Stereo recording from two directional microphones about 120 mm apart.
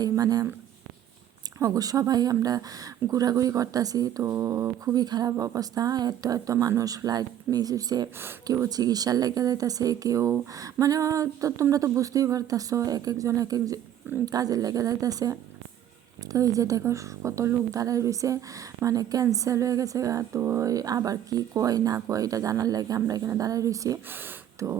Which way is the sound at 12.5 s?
30° right (ahead or behind).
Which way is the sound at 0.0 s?
30° right (ahead or behind).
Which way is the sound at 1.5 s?
30° right (ahead or behind).